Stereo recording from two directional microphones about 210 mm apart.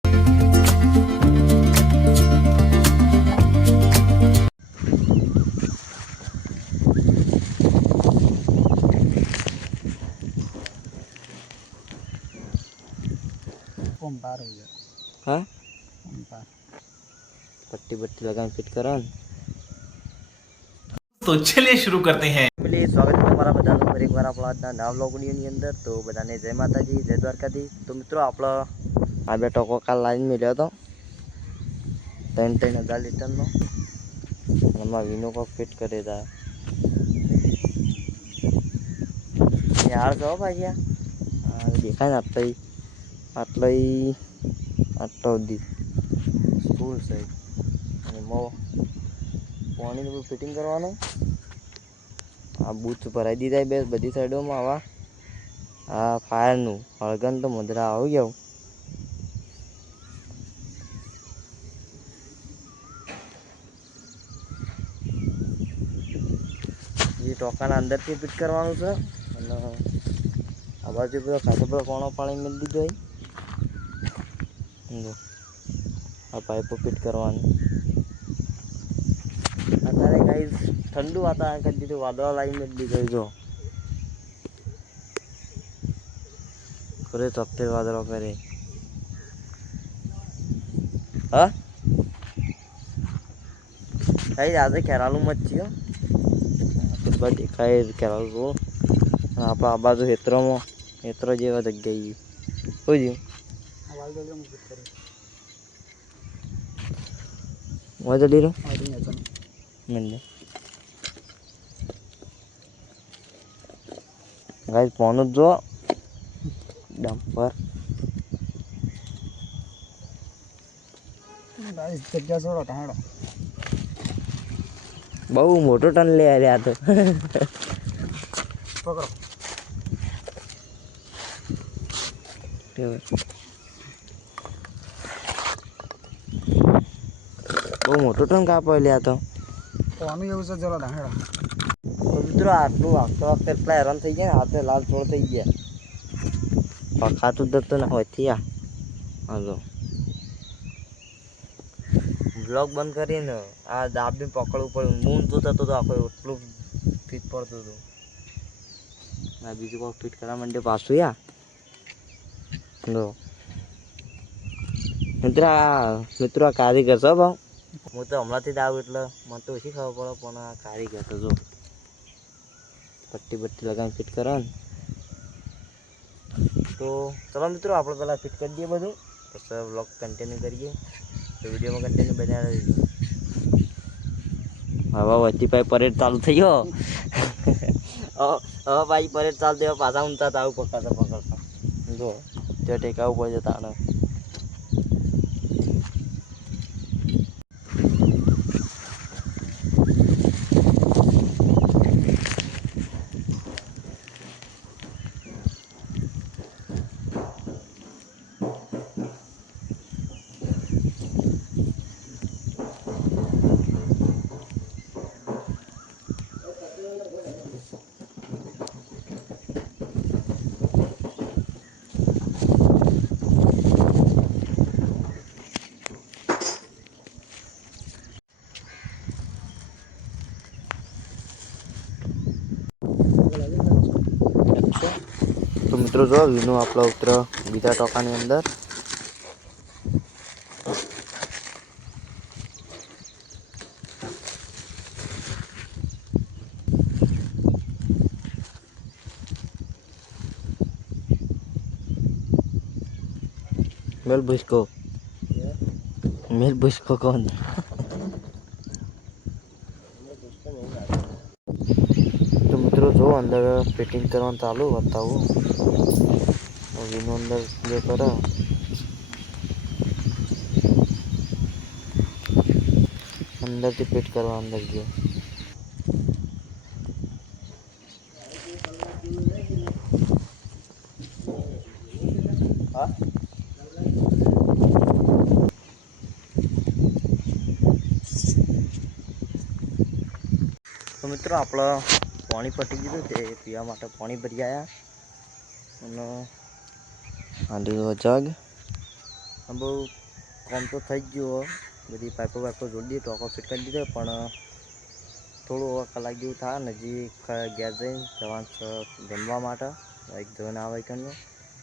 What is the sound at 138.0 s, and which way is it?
Speech, 55° left (ahead or behind).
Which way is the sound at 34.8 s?
20° left (ahead or behind).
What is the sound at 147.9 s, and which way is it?
Speech, 10° left (ahead or behind).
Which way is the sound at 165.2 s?
20° left (ahead or behind).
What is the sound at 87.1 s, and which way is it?
Speech, 5° left (ahead or behind).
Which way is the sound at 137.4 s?
5° left (ahead or behind).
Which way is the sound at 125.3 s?
45° left (ahead or behind).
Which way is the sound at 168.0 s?
10° right (ahead or behind).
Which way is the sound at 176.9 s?
10° right (ahead or behind).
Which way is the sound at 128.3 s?
20° right (ahead or behind).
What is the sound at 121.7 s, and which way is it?
Speech, 5° left (ahead or behind).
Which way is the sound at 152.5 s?
15° right (ahead or behind).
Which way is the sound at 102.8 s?
Centre (ahead or behind).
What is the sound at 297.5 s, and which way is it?
Speech, centre (ahead or behind).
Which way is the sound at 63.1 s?
50° right (ahead or behind).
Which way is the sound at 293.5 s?
10° left (ahead or behind).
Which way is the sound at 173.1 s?
20° left (ahead or behind).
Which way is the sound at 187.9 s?
20° right (ahead or behind).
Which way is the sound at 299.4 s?
5° left (ahead or behind).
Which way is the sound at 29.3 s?
10° left (ahead or behind).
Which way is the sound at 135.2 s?
20° right (ahead or behind).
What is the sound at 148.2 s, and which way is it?
Speech, centre (ahead or behind).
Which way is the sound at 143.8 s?
25° right (ahead or behind).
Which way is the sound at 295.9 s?
5° left (ahead or behind).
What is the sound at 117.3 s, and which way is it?
Speech, 15° left (ahead or behind).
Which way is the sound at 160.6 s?
20° left (ahead or behind).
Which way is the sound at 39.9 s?
5° right (ahead or behind).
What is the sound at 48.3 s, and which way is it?
Speech, centre (ahead or behind).